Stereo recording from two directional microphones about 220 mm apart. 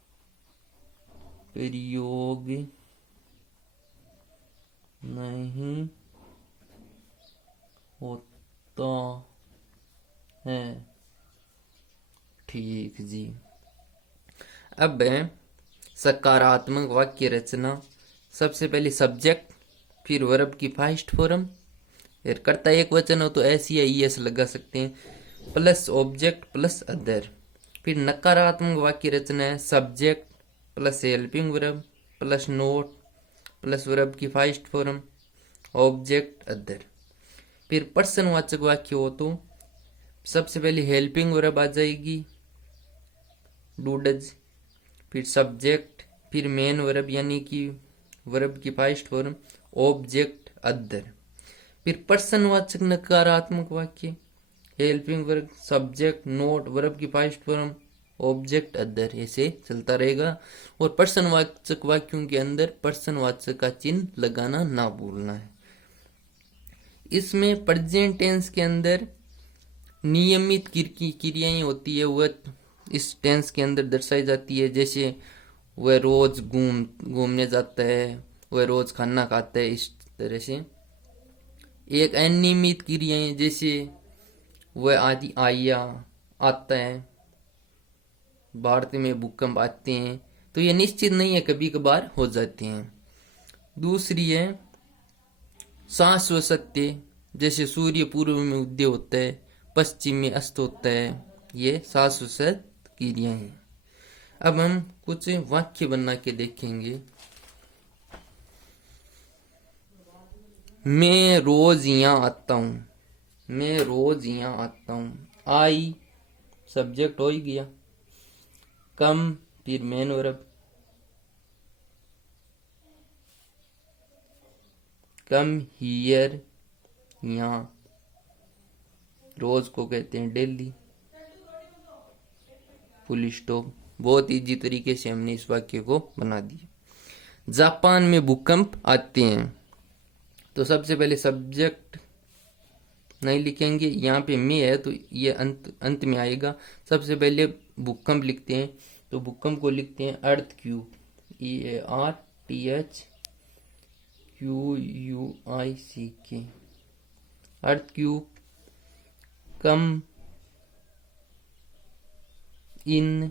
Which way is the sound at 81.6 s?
50° right (ahead or behind).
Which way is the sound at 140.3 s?
45° right (ahead or behind).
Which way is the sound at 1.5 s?
30° right (ahead or behind).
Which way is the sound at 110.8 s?
45° right (ahead or behind).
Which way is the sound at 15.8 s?
50° right (ahead or behind).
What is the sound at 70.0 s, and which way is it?
Speech, 50° right (ahead or behind).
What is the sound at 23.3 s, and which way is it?
Speech, 50° right (ahead or behind).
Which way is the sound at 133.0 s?
40° right (ahead or behind).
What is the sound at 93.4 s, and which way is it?
Speech, 50° right (ahead or behind).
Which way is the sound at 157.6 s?
40° right (ahead or behind).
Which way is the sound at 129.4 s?
35° right (ahead or behind).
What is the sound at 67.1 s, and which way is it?
Speech, 50° right (ahead or behind).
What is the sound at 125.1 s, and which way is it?
Speech, 40° right (ahead or behind).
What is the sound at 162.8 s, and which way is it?
Speech, 40° right (ahead or behind).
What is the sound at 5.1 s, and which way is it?
Mantra, 30° right (ahead or behind).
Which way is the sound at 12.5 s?
35° right (ahead or behind).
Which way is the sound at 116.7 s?
30° right (ahead or behind).